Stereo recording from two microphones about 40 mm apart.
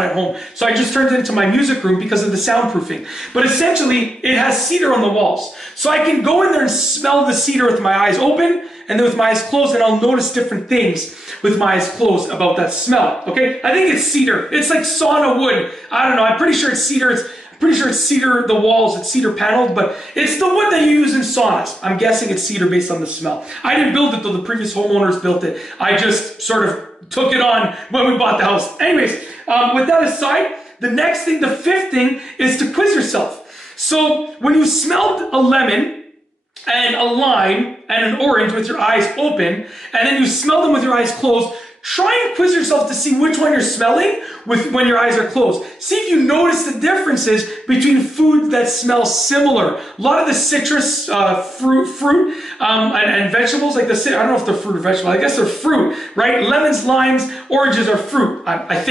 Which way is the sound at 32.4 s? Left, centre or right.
Centre.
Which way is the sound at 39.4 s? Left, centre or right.
Centre.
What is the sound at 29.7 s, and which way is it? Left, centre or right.
Speech, centre.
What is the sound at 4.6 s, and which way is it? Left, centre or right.
Speech, centre.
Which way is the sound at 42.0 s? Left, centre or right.
Centre.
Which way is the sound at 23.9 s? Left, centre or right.
Centre.